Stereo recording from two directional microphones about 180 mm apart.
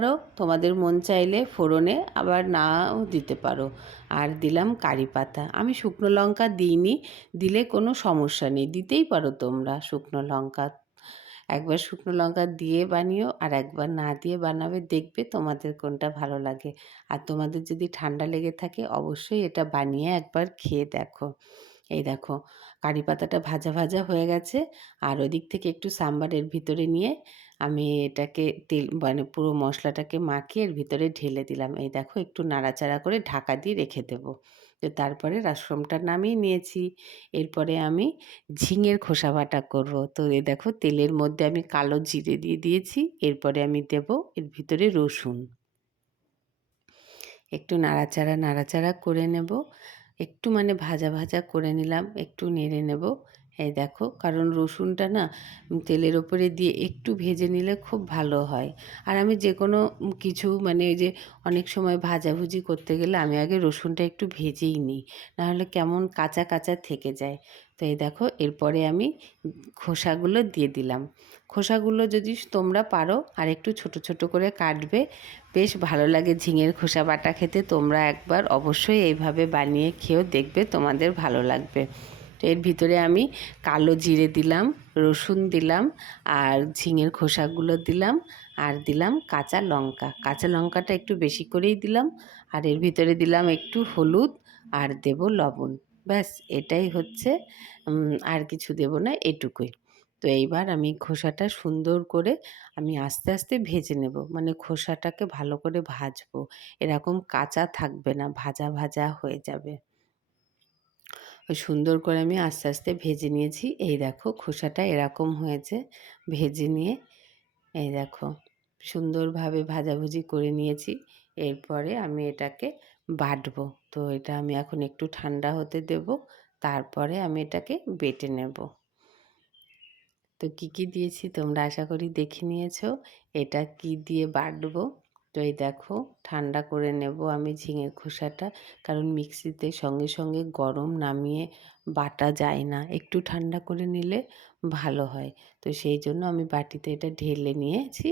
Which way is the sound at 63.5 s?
40° right (ahead or behind).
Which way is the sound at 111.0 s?
45° right (ahead or behind).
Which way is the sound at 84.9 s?
45° right (ahead or behind).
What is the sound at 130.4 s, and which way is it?
Speech, 45° right (ahead or behind).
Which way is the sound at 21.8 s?
35° right (ahead or behind).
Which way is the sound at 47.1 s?
40° right (ahead or behind).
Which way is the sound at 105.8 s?
45° right (ahead or behind).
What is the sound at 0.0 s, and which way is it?
Speech, 30° right (ahead or behind).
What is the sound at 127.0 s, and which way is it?
Speech, 45° right (ahead or behind).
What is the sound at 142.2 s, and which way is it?
Speech, 50° right (ahead or behind).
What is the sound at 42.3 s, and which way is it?
A woman's voice, 45° right (ahead or behind).